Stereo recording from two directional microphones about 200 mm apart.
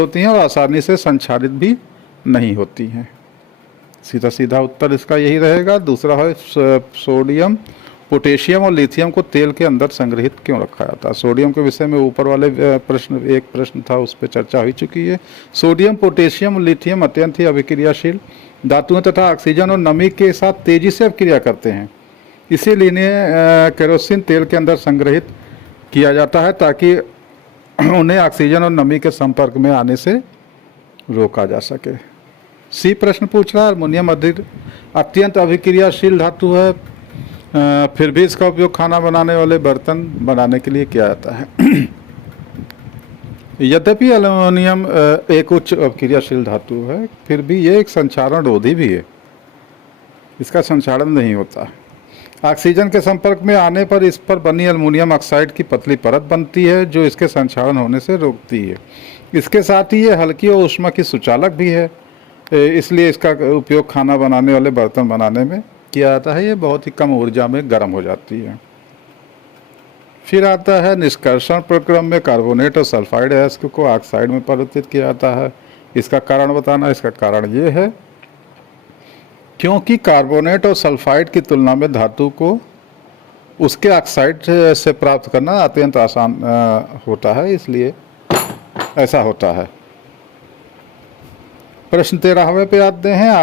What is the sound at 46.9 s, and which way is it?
A man's voice, 50° left (ahead or behind).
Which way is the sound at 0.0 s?
55° left (ahead or behind).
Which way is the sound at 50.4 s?
60° left (ahead or behind).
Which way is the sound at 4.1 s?
55° left (ahead or behind).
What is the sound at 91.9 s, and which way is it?
A man's voice, 50° left (ahead or behind).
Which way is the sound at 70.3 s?
50° left (ahead or behind).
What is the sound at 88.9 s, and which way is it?
A man's voice, 50° left (ahead or behind).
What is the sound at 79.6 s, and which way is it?
A man's voice, 50° left (ahead or behind).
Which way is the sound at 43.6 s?
50° left (ahead or behind).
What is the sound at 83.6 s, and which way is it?
A man's voice, 50° left (ahead or behind).